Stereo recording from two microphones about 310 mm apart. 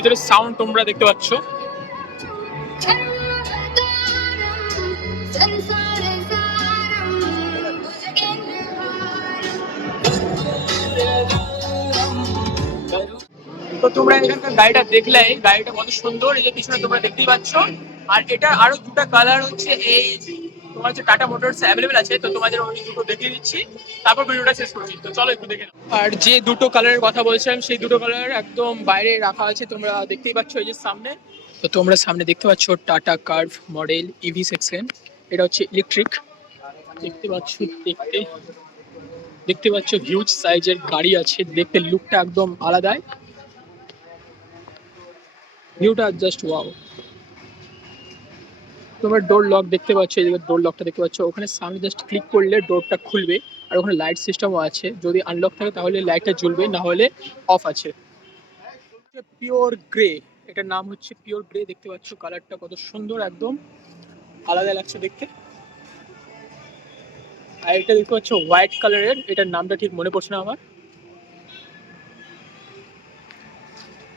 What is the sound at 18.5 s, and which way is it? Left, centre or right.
Speech, centre.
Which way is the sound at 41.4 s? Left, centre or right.
Centre.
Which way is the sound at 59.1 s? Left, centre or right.
Centre.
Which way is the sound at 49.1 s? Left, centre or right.
Centre.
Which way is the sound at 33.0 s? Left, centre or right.
Centre.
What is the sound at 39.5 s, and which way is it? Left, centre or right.
Speech, centre.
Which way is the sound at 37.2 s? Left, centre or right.
Centre.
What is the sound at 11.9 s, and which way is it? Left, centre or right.
Music, right.